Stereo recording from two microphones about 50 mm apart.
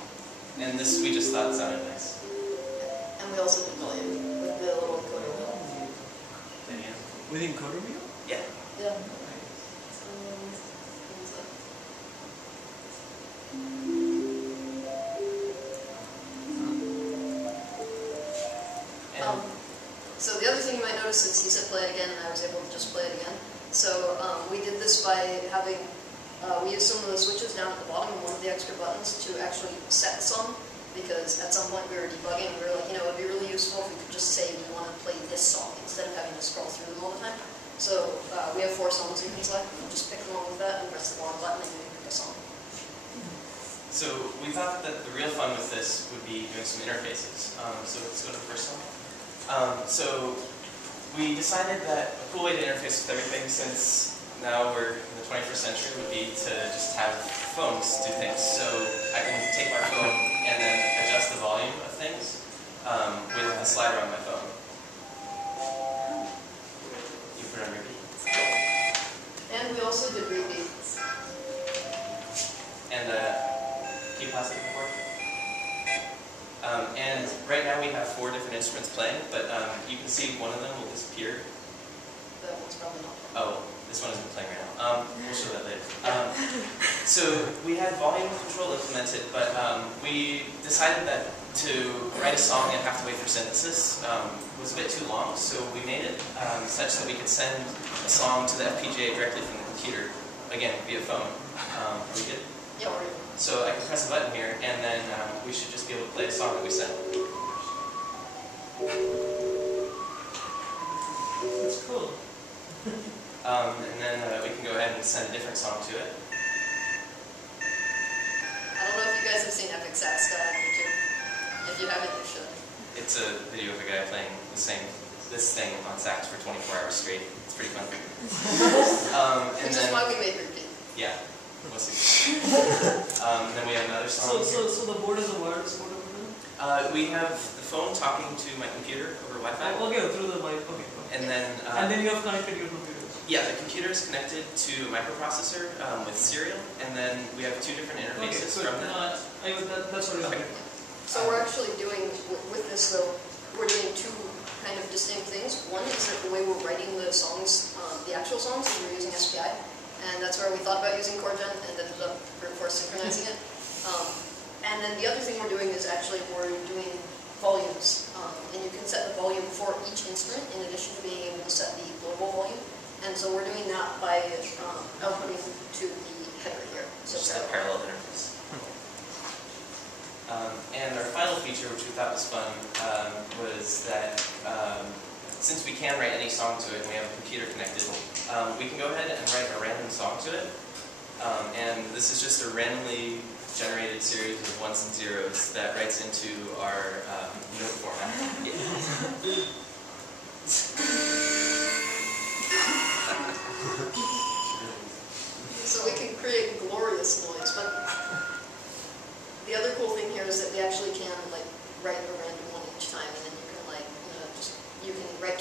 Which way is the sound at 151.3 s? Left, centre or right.
Centre.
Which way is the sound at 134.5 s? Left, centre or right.
Right.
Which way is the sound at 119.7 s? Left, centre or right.
Centre.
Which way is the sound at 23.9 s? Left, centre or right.
Centre.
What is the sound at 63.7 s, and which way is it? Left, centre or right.
A man's voice, centre.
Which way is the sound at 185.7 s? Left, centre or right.
Centre.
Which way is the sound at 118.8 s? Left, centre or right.
Centre.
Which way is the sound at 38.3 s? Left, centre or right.
Centre.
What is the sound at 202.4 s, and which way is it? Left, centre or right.
Printer, left.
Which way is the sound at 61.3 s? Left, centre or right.
Centre.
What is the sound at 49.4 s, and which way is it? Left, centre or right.
A man's voice, centre.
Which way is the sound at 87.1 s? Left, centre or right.
Centre.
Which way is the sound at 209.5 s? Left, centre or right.
Centre.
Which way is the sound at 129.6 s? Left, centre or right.
Centre.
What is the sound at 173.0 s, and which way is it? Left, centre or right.
A woman's voice, centre.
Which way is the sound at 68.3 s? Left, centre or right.
Centre.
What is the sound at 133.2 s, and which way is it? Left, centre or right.
Speech, centre.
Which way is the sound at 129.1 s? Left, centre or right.
Centre.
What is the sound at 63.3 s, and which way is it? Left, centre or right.
Speech, centre.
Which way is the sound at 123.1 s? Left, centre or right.
Centre.